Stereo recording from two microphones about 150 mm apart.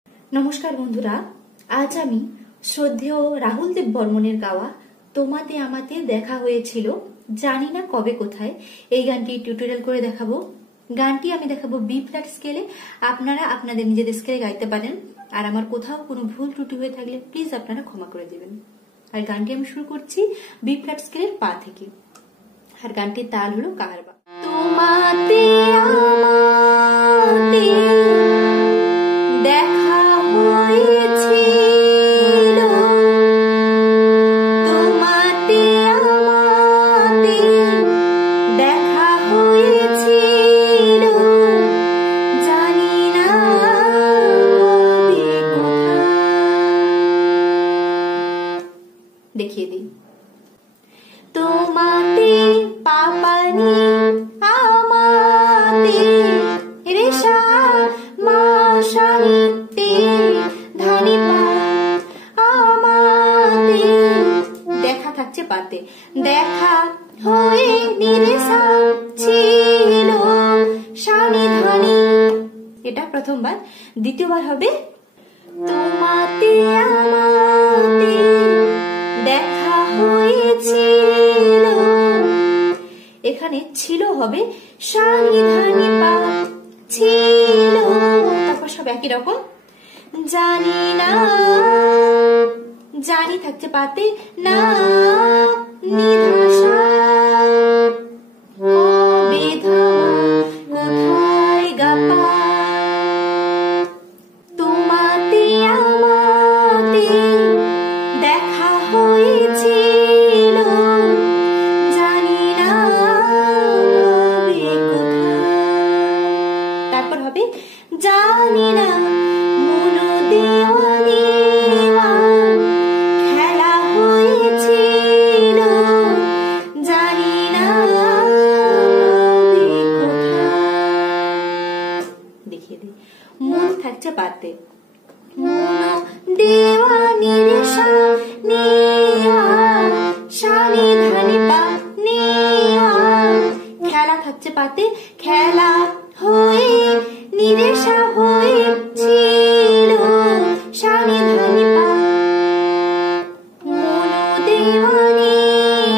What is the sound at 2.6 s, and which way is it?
A woman's voice, 55° left (ahead or behind).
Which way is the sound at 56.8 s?
55° left (ahead or behind).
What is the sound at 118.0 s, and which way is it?
Child singing, 50° left (ahead or behind).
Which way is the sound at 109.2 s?
55° left (ahead or behind).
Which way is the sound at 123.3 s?
45° left (ahead or behind).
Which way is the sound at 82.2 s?
Centre (ahead or behind).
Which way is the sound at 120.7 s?
55° left (ahead or behind).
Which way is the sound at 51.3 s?
50° left (ahead or behind).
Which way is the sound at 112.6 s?
55° left (ahead or behind).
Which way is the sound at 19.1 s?
60° left (ahead or behind).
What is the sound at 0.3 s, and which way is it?
A woman's voice, 50° left (ahead or behind).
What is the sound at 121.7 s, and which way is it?
Music, 5° right (ahead or behind).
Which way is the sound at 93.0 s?
50° left (ahead or behind).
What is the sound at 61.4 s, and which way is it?
Music, centre (ahead or behind).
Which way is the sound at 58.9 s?
50° left (ahead or behind).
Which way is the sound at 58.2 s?
55° left (ahead or behind).